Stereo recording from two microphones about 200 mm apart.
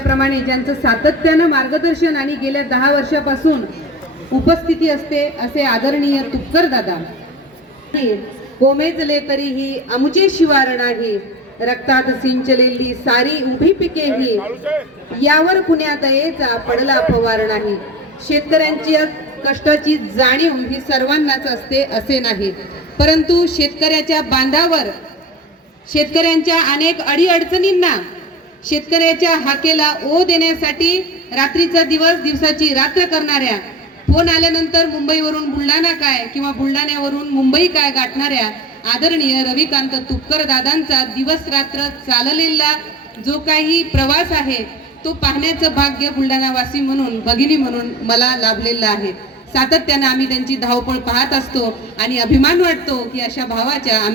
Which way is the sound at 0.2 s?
55° right (ahead or behind).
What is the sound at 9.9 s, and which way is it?
A woman's voice, 70° left (ahead or behind).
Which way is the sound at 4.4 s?
65° left (ahead or behind).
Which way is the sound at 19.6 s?
70° left (ahead or behind).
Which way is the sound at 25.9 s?
45° left (ahead or behind).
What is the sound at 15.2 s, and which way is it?
A woman's voice, 70° left (ahead or behind).